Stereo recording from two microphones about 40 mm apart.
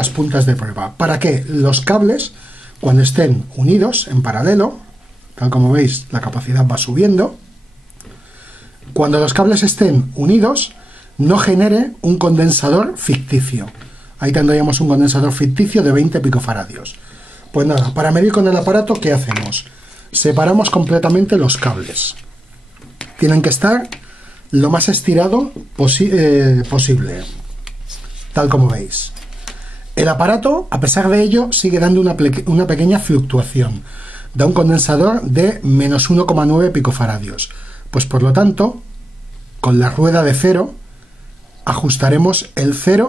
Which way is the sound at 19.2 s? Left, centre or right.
Centre.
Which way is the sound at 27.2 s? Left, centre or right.
Centre.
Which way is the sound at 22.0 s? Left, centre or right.
Right.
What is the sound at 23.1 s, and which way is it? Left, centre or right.
Speech, right.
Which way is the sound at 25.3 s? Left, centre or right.
Right.